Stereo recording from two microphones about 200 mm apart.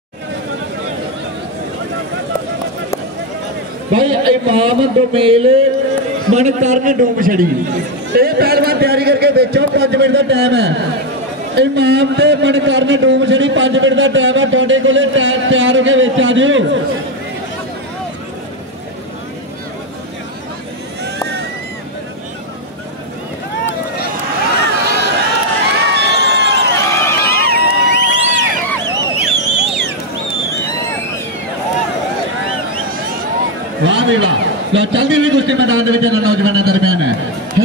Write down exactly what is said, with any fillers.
भाई इमाम दोमेल मन करन डूम छड़ी ये पहलवान तैयारी करके बेचो पांच मिनट का टाइम है इमाम ते मन करन डूम छड़ी पांच मिनट का टाइम है तुहाडे कोले तैयार होके बेच आ जिओ वाह भी वाह लो चलती हुई कुश्ती मैदान नौजवानों दरम्यान है।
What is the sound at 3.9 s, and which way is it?
A man's voice, 25° right (ahead or behind).